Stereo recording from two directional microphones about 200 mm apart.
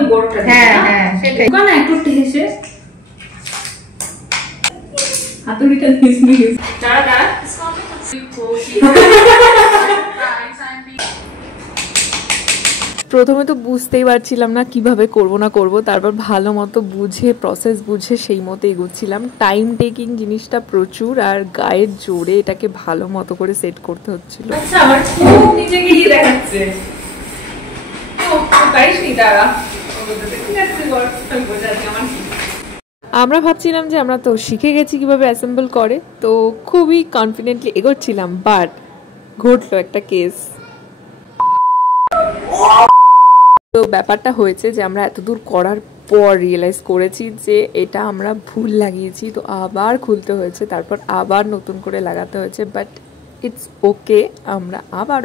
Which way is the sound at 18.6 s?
25° left (ahead or behind).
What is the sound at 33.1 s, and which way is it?
A woman's voice, 30° left (ahead or behind).